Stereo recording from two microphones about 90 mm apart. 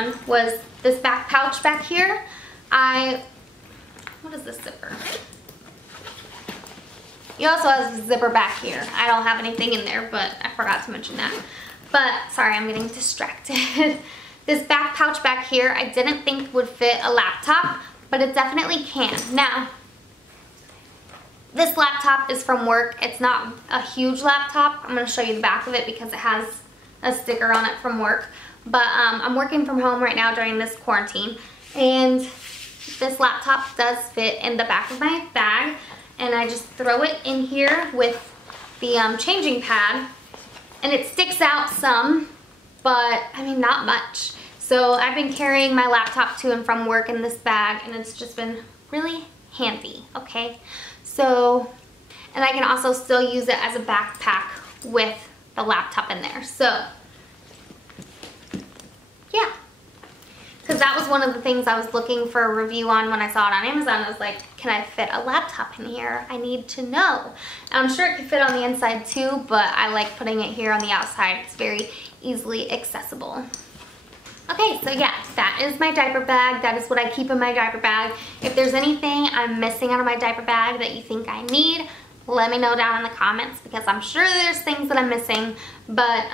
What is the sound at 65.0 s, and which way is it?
A woman's voice, 10° right (ahead or behind).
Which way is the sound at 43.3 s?
10° right (ahead or behind).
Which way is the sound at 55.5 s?
10° right (ahead or behind).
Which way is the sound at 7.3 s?
5° right (ahead or behind).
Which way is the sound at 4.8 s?
15° left (ahead or behind).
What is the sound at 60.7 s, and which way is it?
A woman's voice, 10° right (ahead or behind).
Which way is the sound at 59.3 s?
15° right (ahead or behind).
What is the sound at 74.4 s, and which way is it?
A woman's voice, 15° right (ahead or behind).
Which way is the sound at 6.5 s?
15° left (ahead or behind).